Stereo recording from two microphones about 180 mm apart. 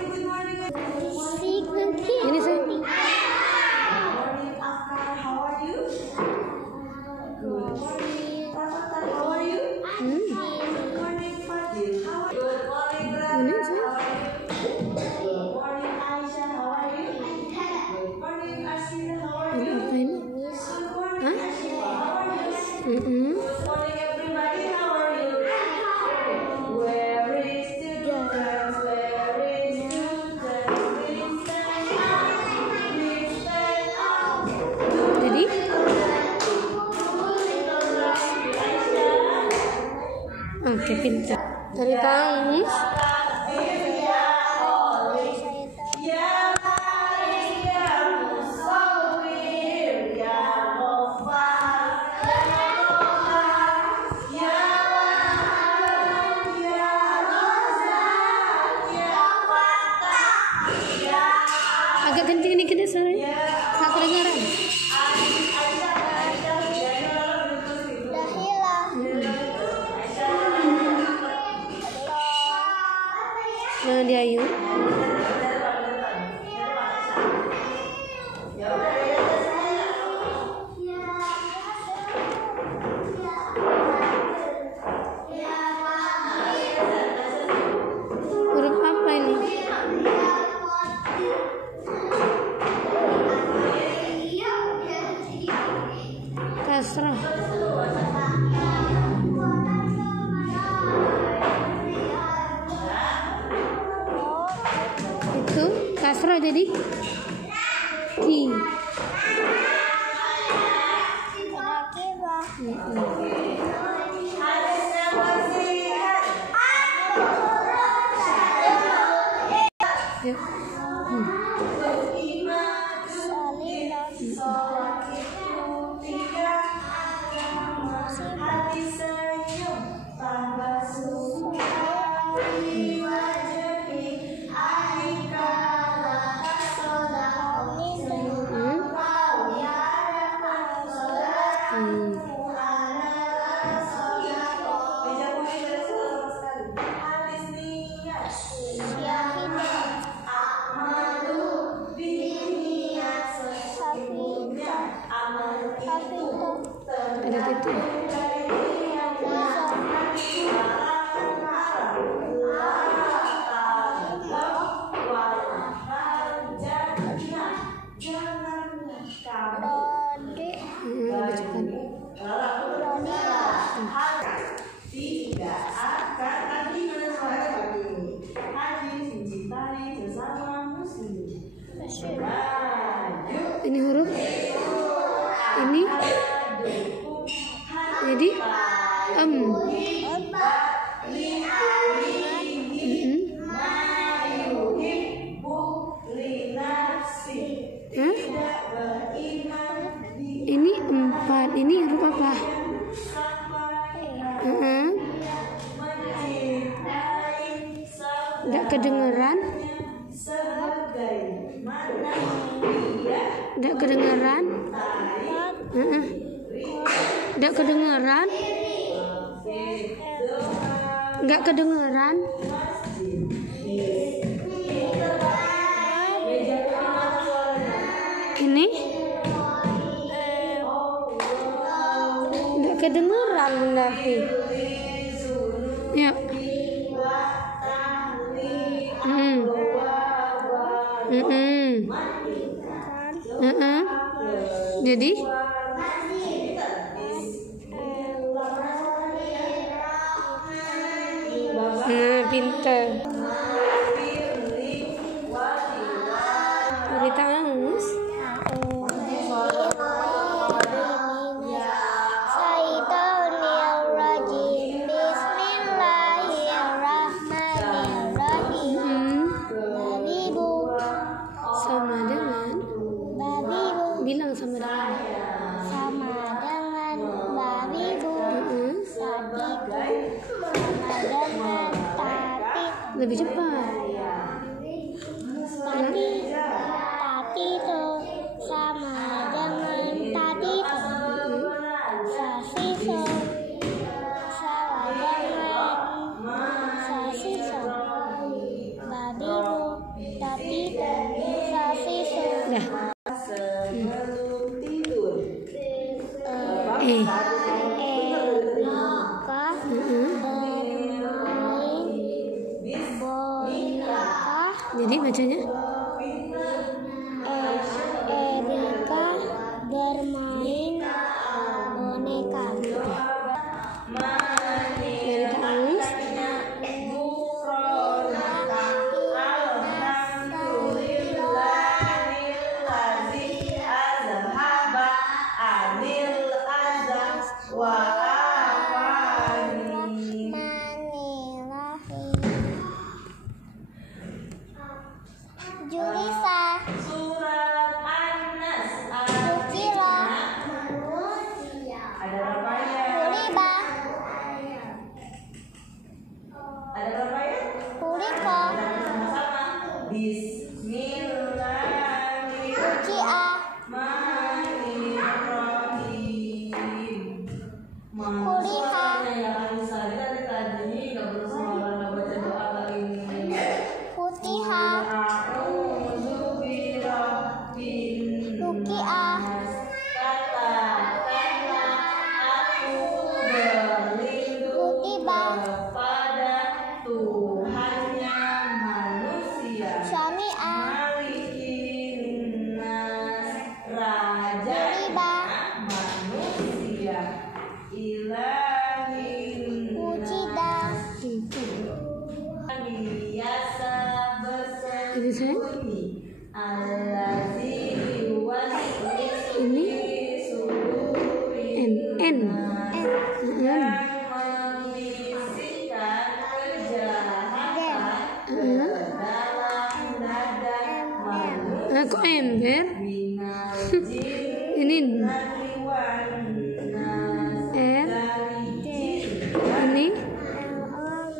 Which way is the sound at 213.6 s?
55° left (ahead or behind).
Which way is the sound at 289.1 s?
30° left (ahead or behind).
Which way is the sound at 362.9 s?
25° left (ahead or behind).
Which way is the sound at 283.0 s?
50° left (ahead or behind).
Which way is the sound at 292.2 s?
25° right (ahead or behind).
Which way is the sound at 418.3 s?
65° left (ahead or behind).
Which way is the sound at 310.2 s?
25° left (ahead or behind).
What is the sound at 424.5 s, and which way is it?
Music, 55° left (ahead or behind).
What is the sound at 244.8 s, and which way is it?
Speech, 65° left (ahead or behind).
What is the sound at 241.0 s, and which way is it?
Speech, 75° left (ahead or behind).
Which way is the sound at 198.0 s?
55° left (ahead or behind).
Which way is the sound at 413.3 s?
60° left (ahead or behind).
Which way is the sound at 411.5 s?
60° left (ahead or behind).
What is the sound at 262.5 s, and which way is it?
Child singing, 25° left (ahead or behind).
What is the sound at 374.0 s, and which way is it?
Child singing, 20° left (ahead or behind).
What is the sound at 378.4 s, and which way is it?
Child singing, 20° left (ahead or behind).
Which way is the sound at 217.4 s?
60° left (ahead or behind).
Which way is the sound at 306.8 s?
70° left (ahead or behind).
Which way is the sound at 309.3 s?
25° left (ahead or behind).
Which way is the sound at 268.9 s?
55° left (ahead or behind).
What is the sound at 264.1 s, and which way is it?
Child singing, 25° left (ahead or behind).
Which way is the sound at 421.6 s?
60° left (ahead or behind).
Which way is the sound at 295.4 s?
25° right (ahead or behind).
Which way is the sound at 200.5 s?
50° left (ahead or behind).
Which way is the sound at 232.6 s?
45° left (ahead or behind).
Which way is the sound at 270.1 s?
20° right (ahead or behind).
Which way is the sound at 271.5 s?
50° left (ahead or behind).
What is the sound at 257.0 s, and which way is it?
Music, 35° left (ahead or behind).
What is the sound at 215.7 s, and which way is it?
A woman's voice, 60° left (ahead or behind).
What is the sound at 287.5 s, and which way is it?
Child singing, 30° left (ahead or behind).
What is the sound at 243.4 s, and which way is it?
Music, 75° left (ahead or behind).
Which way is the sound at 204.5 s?
55° left (ahead or behind).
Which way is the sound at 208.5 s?
50° left (ahead or behind).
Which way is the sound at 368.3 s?
20° left (ahead or behind).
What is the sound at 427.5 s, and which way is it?
Music, 60° left (ahead or behind).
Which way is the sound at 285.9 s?
30° left (ahead or behind).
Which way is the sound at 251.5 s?
40° left (ahead or behind).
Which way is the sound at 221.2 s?
55° left (ahead or behind).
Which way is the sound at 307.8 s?
20° left (ahead or behind).